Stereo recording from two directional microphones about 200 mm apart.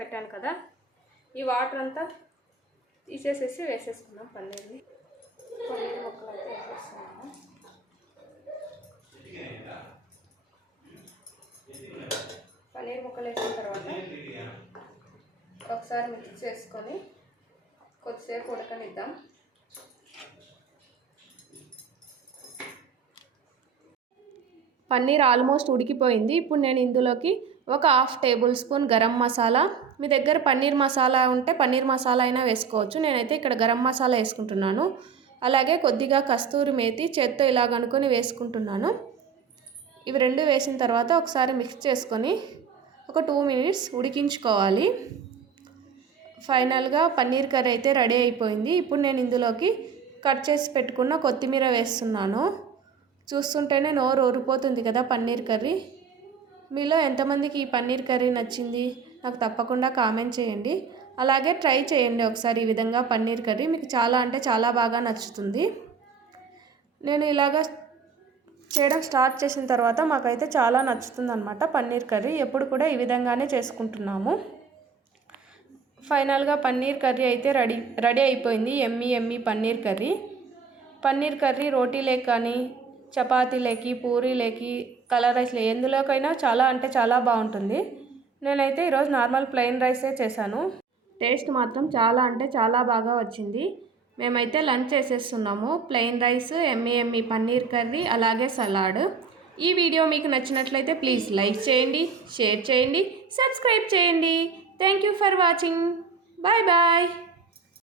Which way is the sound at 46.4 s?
25° right (ahead or behind).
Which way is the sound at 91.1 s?
25° right (ahead or behind).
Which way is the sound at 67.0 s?
20° right (ahead or behind).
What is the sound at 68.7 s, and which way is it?
A woman's voice, 20° right (ahead or behind).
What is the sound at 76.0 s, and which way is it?
A woman's voice, 5° right (ahead or behind).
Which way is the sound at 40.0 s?
20° right (ahead or behind).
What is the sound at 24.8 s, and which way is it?
A woman's voice, 30° right (ahead or behind).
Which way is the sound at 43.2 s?
20° right (ahead or behind).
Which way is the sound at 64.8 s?
20° right (ahead or behind).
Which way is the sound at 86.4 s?
5° right (ahead or behind).